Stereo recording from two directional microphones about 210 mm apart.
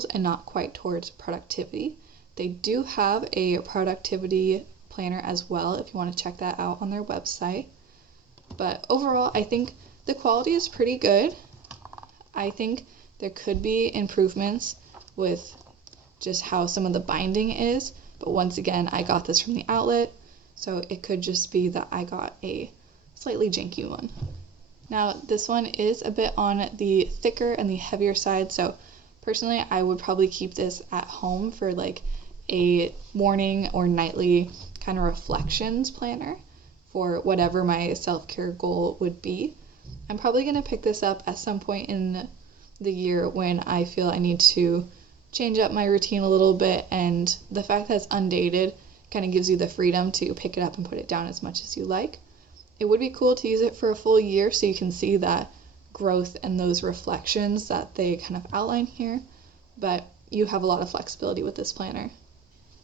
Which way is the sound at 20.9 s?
40° right (ahead or behind).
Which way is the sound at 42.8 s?
45° right (ahead or behind).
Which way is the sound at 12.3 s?
40° right (ahead or behind).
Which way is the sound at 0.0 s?
45° right (ahead or behind).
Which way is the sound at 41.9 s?
45° right (ahead or behind).